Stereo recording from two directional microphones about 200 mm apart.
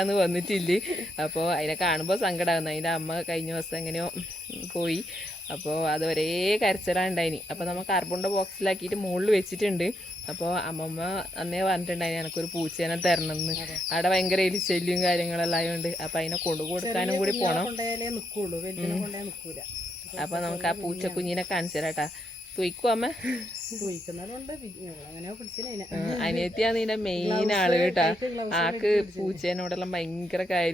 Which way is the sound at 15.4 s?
Centre (ahead or behind).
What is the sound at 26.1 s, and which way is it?
Speech, centre (ahead or behind).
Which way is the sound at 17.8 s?
20° right (ahead or behind).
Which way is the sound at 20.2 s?
Centre (ahead or behind).